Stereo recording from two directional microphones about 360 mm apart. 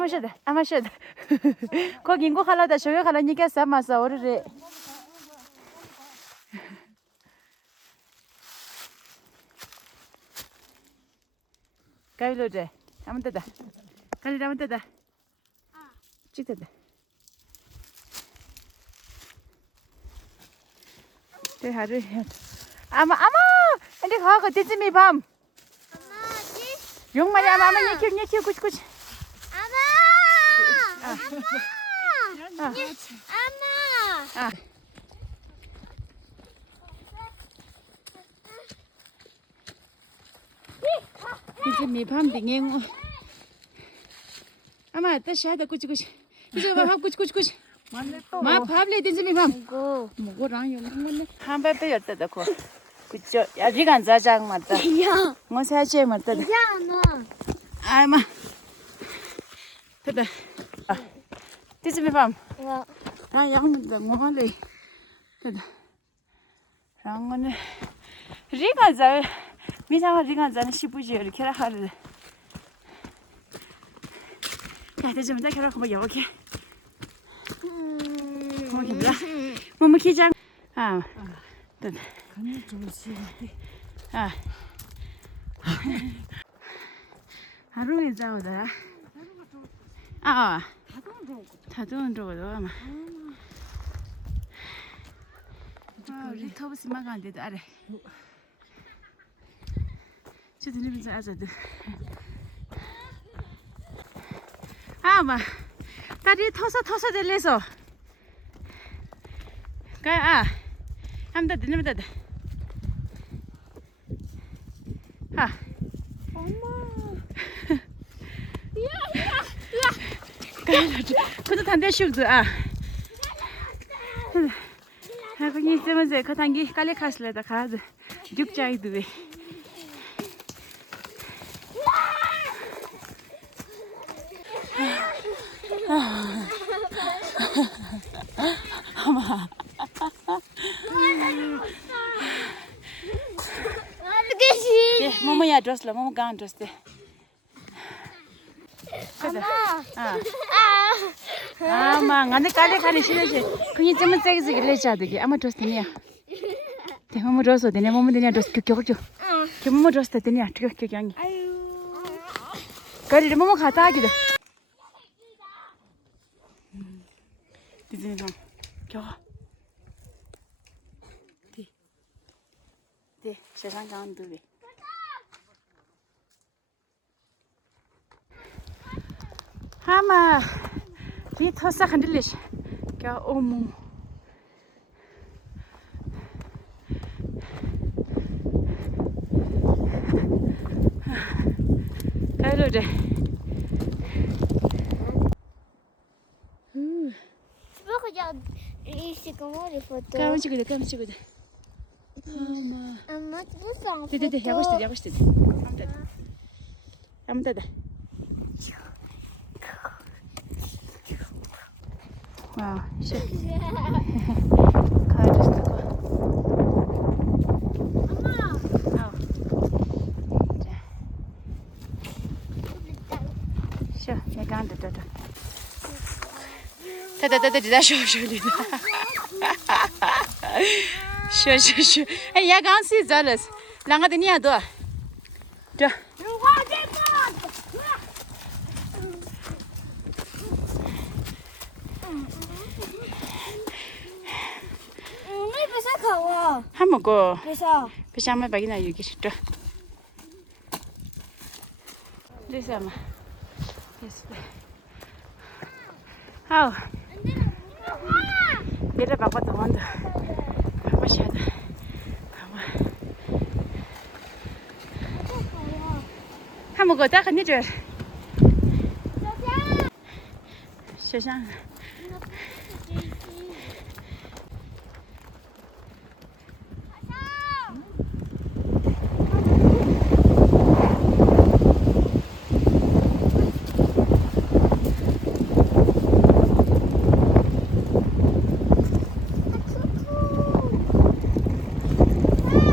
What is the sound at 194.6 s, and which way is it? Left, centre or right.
Clip-clop, centre.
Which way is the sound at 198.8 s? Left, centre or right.
Centre.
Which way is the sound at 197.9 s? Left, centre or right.
Centre.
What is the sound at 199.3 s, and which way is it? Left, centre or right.
Speech, centre.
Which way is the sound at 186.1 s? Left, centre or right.
Centre.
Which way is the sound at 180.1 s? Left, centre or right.
Centre.